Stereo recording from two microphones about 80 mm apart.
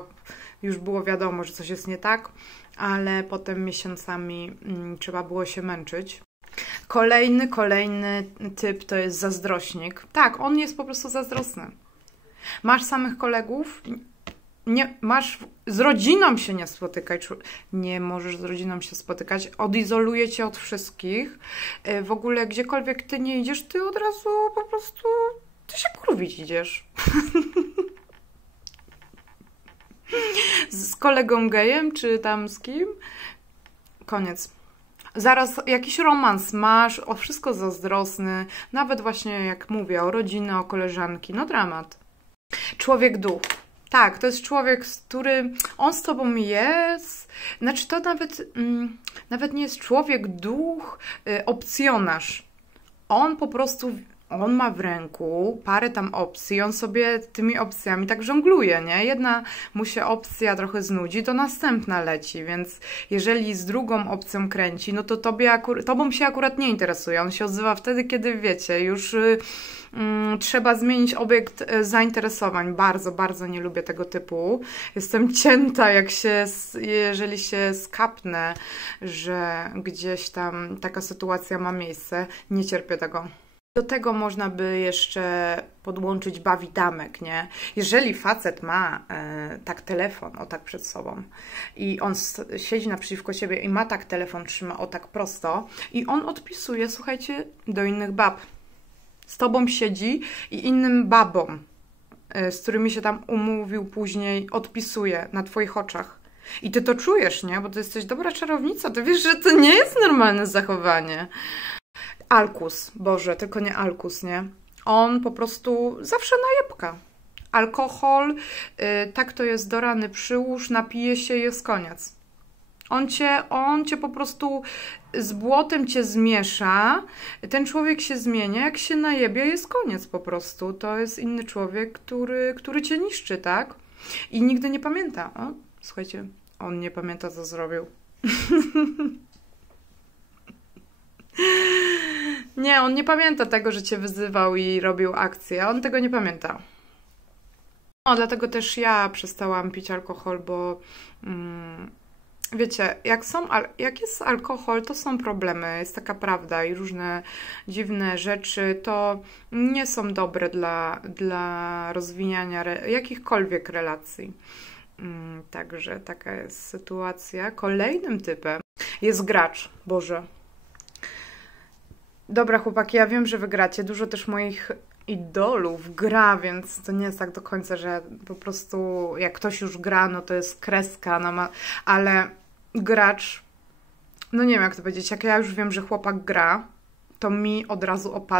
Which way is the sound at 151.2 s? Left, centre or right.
Left.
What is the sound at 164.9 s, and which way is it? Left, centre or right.
Speech, left.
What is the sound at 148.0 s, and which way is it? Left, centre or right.
Speech, left.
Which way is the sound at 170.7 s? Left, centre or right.
Left.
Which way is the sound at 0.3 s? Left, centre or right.
Left.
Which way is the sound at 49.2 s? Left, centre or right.
Left.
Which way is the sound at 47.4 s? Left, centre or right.
Left.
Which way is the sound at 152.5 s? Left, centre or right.
Left.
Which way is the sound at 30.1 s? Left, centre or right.
Left.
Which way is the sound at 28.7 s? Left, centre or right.
Left.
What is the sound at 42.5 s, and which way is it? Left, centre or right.
A woman's voice, left.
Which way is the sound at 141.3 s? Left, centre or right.
Left.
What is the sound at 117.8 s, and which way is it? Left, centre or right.
A woman's voice, left.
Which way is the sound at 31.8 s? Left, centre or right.
Left.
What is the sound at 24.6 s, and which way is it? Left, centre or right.
Humming, left.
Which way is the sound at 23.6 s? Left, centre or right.
Left.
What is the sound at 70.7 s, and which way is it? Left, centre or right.
Speech, left.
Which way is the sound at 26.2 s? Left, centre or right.
Left.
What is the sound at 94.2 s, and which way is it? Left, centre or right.
Speech, left.